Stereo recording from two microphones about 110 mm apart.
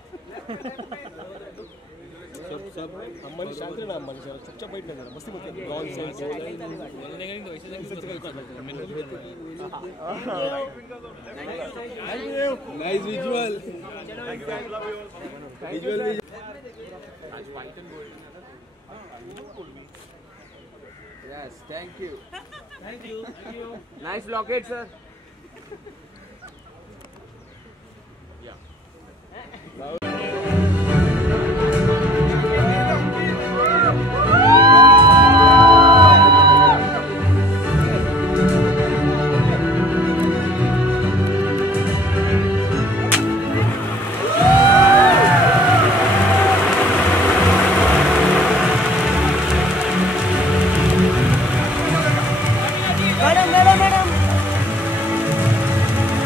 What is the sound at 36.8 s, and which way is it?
Music, 10° right (ahead or behind).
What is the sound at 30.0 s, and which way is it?
Music, 15° right (ahead or behind).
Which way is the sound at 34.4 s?
35° right (ahead or behind).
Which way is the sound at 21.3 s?
30° right (ahead or behind).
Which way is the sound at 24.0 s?
25° right (ahead or behind).